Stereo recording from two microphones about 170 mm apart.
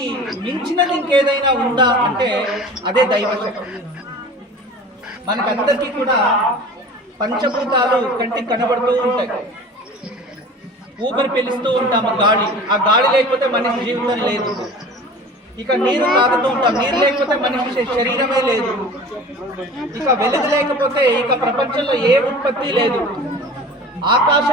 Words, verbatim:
మించినది ఇంకేదైనా ఉందా అంటే అదే దైవశక్తి. మనకందరికీ కూడా పంచభూతాలు కంటికి కనబడుతూ ఉంటాయి. ఊపిరి పీలుస్తూ ఉంటాము, గాలి. ఆ గాలి లేకపోతే మనిషి జీవితం లేదు. ఇక నీరు తాగుతూ ఉంటాం, నీరు లేకపోతే మనిషి శరీరమే లేదు. ఇక వెలుగు లేకపోతే ఇక ప్రపంచంలో ఏ ఉత్పత్తి లేదు. ఆకాశం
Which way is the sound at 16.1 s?
25° right (ahead or behind).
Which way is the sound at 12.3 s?
25° right (ahead or behind).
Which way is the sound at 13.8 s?
25° right (ahead or behind).